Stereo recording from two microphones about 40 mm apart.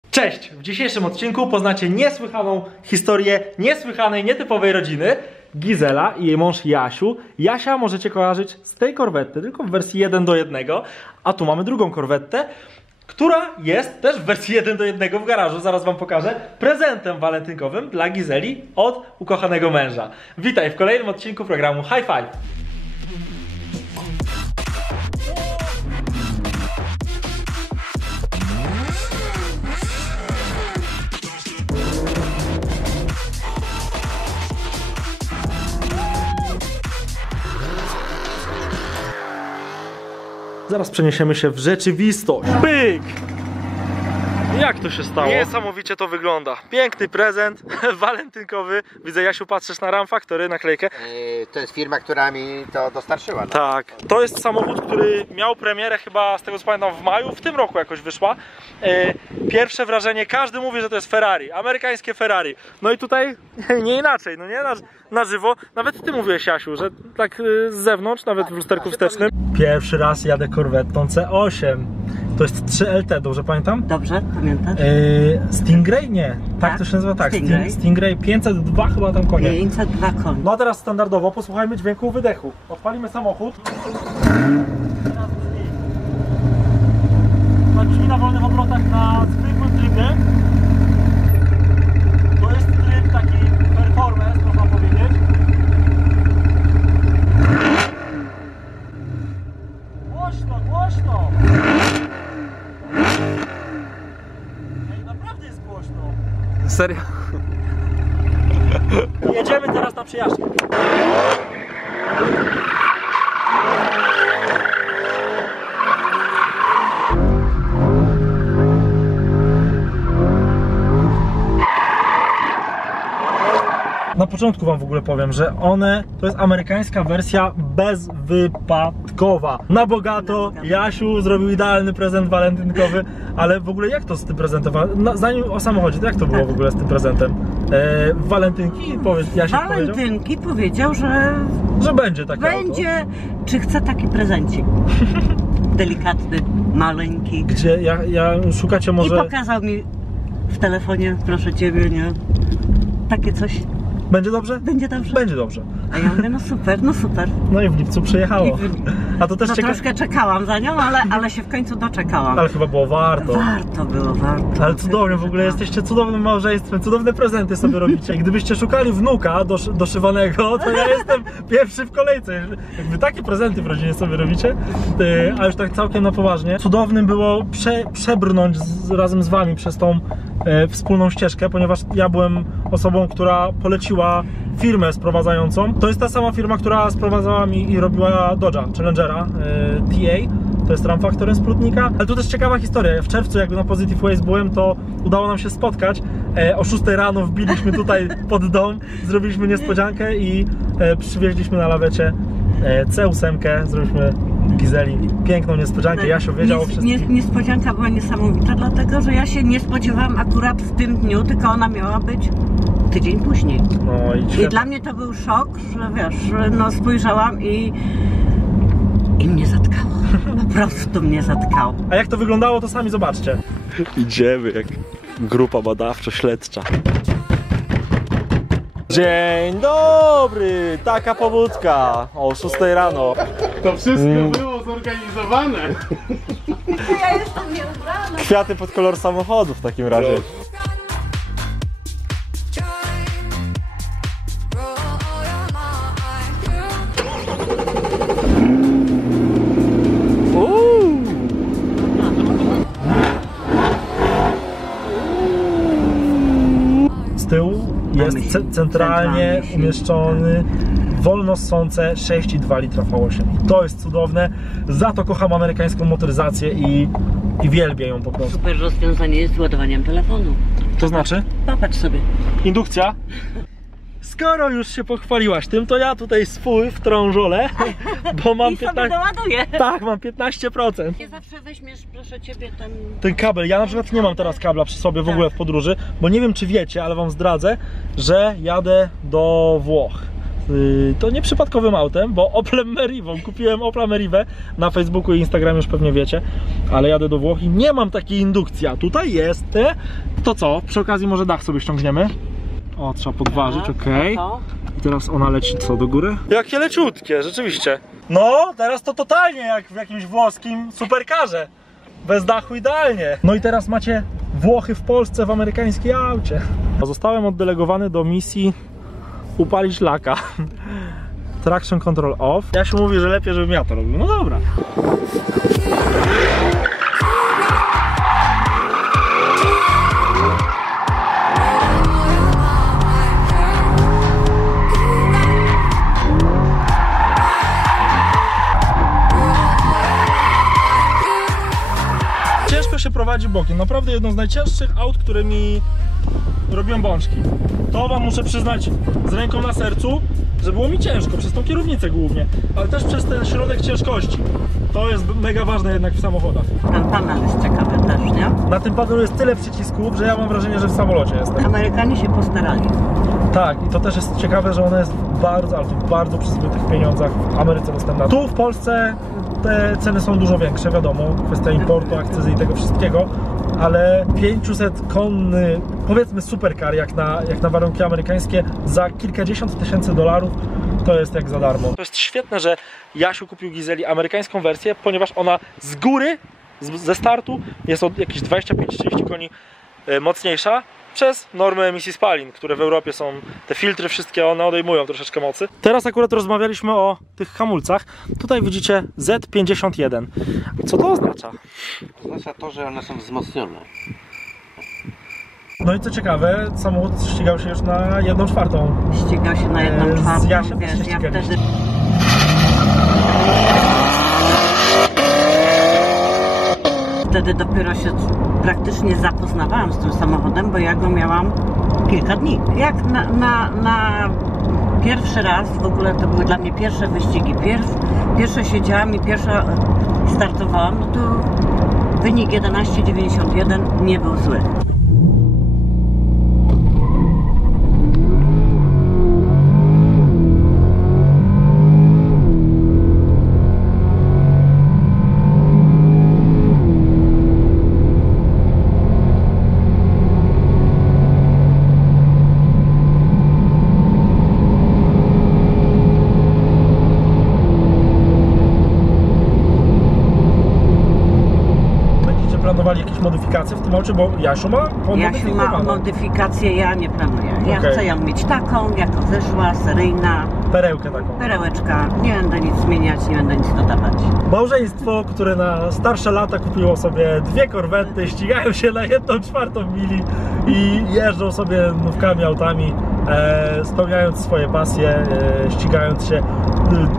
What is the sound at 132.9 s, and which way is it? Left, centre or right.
Speech, centre.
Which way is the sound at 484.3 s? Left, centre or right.
Centre.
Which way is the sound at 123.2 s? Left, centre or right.
Centre.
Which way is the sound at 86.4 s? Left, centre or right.
Centre.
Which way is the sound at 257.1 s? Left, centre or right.
Centre.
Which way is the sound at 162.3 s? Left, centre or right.
Centre.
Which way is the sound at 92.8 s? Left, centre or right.
Centre.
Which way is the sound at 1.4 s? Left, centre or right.
Left.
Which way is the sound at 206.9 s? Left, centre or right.
Centre.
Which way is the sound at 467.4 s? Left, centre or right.
Centre.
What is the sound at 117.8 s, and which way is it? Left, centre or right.
Vehicle, centre.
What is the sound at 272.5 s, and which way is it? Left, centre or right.
Speech, centre.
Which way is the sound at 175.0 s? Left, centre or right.
Centre.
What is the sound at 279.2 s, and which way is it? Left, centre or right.
Speech, centre.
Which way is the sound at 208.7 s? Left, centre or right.
Right.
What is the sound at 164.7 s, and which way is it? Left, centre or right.
Speech, centre.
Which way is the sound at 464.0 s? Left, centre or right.
Centre.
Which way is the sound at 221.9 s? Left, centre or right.
Centre.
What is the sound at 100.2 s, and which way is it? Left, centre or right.
Vehicle, centre.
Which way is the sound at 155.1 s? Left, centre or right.
Centre.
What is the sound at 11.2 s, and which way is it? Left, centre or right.
A man's voice, left.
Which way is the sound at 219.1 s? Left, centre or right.
Centre.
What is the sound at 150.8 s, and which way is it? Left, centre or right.
Speech, centre.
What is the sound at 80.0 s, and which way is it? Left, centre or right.
Speech, centre.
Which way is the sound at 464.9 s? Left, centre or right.
Centre.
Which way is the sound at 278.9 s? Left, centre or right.
Left.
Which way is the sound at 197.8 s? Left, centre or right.
Centre.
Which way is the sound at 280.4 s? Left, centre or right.
Centre.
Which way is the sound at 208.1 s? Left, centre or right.
Right.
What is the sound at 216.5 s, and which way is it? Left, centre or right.
Speech, centre.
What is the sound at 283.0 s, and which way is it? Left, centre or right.
Speech, centre.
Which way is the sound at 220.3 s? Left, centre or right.
Centre.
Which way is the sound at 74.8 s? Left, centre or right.
Centre.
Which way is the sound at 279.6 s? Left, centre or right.
Right.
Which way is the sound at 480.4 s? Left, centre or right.
Centre.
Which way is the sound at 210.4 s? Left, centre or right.
Centre.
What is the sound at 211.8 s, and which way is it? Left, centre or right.
Speech, right.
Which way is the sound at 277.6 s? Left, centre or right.
Left.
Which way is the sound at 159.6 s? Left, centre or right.
Centre.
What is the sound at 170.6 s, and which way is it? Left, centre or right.
Speech, centre.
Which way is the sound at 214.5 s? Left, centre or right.
Centre.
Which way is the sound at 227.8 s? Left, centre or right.
Centre.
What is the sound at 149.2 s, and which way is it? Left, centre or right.
Speech, centre.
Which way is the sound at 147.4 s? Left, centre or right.
Centre.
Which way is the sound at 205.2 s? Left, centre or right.
Centre.